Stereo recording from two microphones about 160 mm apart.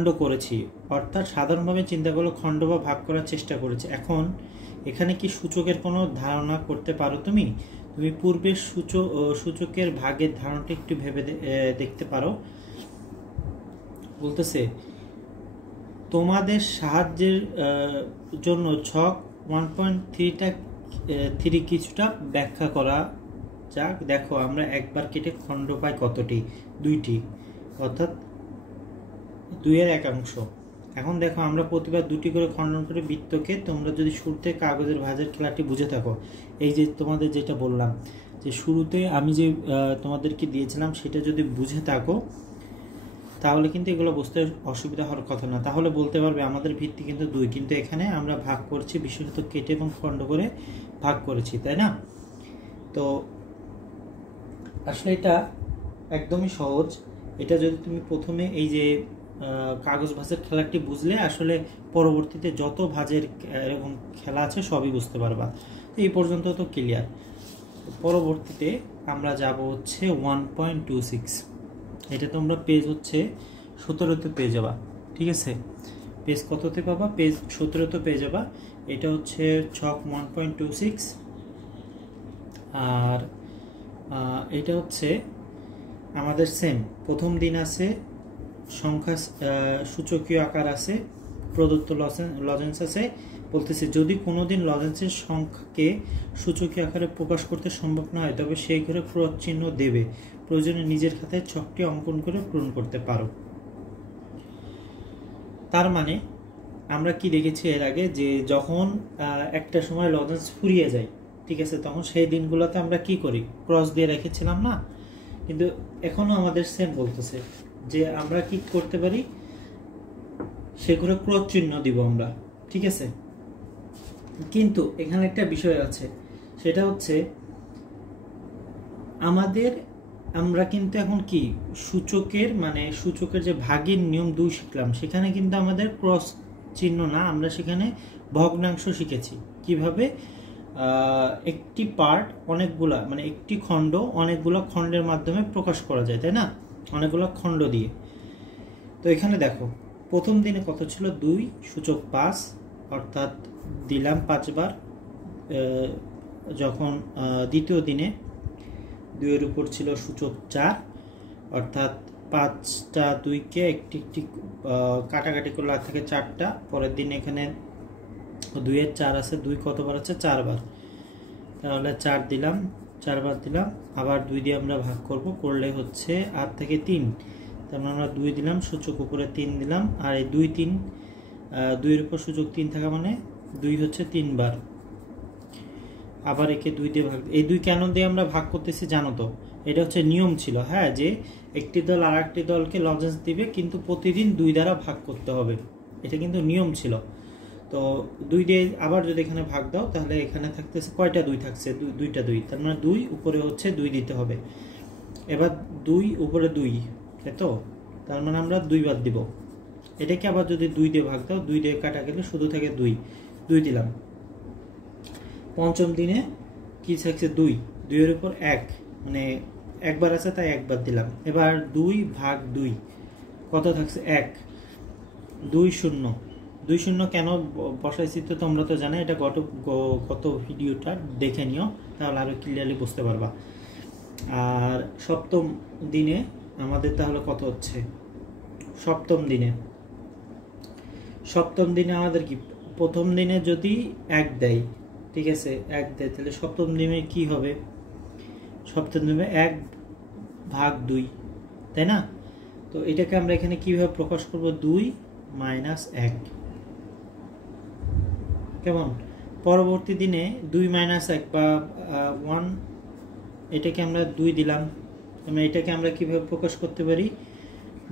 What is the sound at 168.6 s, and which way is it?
Speech, 55° right (ahead or behind).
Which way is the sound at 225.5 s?
55° right (ahead or behind).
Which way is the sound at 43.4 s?
50° right (ahead or behind).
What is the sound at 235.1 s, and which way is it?
Speech, 70° right (ahead or behind).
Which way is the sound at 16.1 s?
50° right (ahead or behind).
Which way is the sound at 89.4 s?
55° right (ahead or behind).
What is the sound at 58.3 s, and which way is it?
A man's voice, 45° right (ahead or behind).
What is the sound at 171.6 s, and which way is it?
Speech, 55° right (ahead or behind).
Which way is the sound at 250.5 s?
50° right (ahead or behind).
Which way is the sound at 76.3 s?
60° right (ahead or behind).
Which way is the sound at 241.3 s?
60° right (ahead or behind).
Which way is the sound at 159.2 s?
70° right (ahead or behind).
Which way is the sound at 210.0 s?
50° right (ahead or behind).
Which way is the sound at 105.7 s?
45° right (ahead or behind).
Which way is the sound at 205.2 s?
55° right (ahead or behind).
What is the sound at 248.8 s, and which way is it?
Speech, 50° right (ahead or behind).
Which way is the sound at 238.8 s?
55° right (ahead or behind).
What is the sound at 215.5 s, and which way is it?
Speech, 65° right (ahead or behind).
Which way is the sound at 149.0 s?
50° right (ahead or behind).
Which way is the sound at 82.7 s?
55° right (ahead or behind).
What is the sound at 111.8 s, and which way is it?
Speech, 50° right (ahead or behind).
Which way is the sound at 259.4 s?
50° right (ahead or behind).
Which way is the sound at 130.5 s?
60° right (ahead or behind).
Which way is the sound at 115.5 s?
65° right (ahead or behind).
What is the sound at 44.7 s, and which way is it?
A man's voice, 45° right (ahead or behind).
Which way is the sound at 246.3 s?
55° right (ahead or behind).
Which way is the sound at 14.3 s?
50° right (ahead or behind).